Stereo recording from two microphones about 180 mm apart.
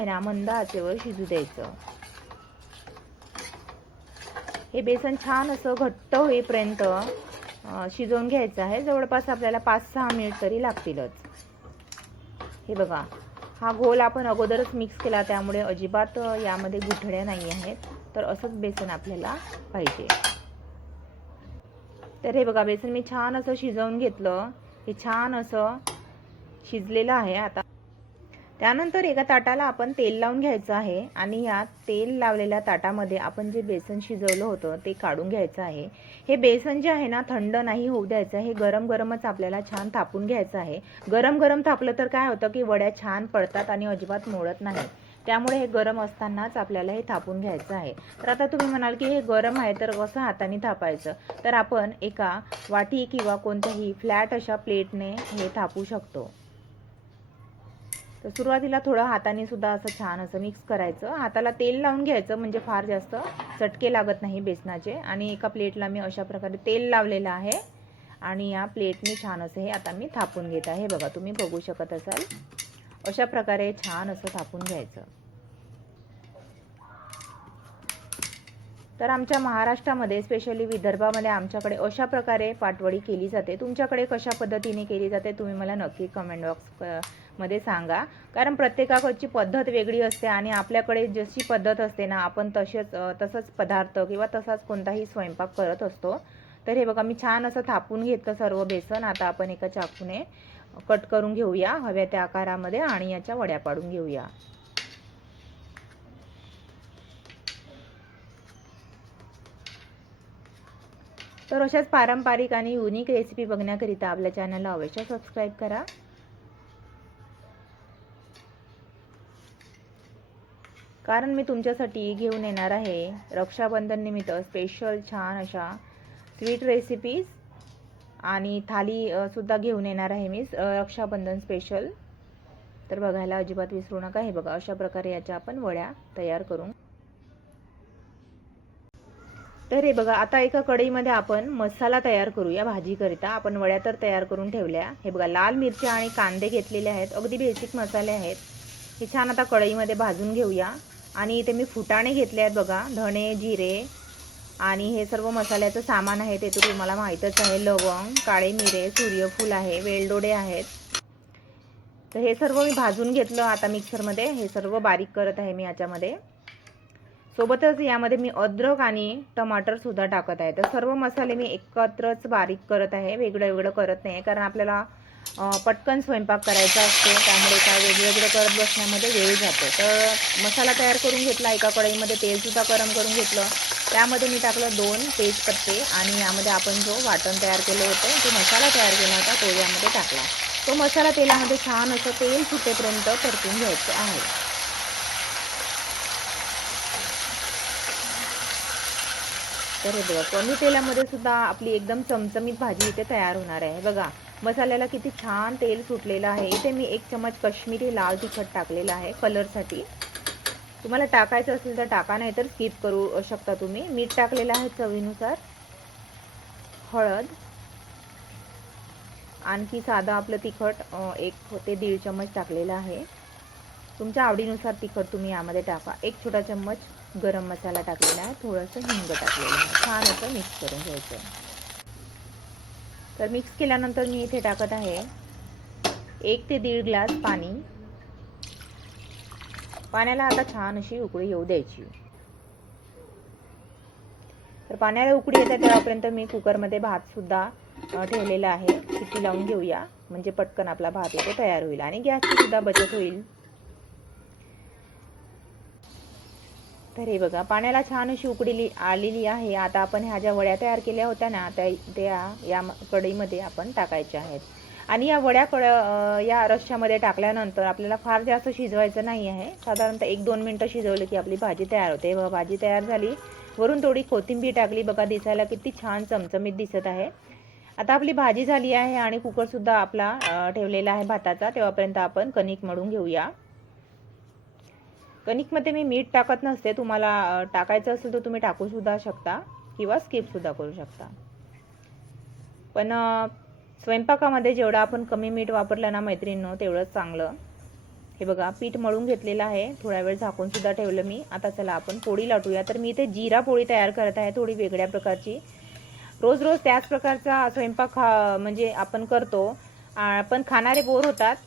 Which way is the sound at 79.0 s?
10° right (ahead or behind).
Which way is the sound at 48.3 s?
10° right (ahead or behind).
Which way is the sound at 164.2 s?
Centre (ahead or behind).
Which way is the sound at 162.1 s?
10° right (ahead or behind).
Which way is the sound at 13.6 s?
10° right (ahead or behind).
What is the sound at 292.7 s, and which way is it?
Speech, 10° right (ahead or behind).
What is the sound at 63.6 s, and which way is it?
A woman's voice, 10° right (ahead or behind).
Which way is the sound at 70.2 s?
Centre (ahead or behind).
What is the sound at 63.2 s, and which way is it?
Speech, centre (ahead or behind).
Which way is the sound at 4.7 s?
10° right (ahead or behind).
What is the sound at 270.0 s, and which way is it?
A woman's voice, 10° right (ahead or behind).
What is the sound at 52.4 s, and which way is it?
Cutlery, centre (ahead or behind).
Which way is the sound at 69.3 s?
15° right (ahead or behind).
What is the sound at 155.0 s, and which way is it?
Cutlery, centre (ahead or behind).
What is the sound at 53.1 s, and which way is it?
Cutlery, centre (ahead or behind).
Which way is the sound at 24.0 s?
10° right (ahead or behind).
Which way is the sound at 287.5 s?
10° right (ahead or behind).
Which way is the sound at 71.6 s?
10° right (ahead or behind).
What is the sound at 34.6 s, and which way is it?
A woman's voice, 15° right (ahead or behind).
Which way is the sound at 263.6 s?
15° right (ahead or behind).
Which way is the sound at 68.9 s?
Centre (ahead or behind).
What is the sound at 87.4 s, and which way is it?
Speech, 10° right (ahead or behind).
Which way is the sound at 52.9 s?
10° right (ahead or behind).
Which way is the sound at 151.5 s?
Centre (ahead or behind).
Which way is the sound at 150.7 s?
Centre (ahead or behind).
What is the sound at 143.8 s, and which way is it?
Speech, 10° right (ahead or behind).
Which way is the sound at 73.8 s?
Centre (ahead or behind).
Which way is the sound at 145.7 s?
Centre (ahead or behind).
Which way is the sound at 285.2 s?
10° right (ahead or behind).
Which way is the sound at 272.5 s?
Centre (ahead or behind).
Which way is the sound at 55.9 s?
Centre (ahead or behind).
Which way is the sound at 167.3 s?
10° right (ahead or behind).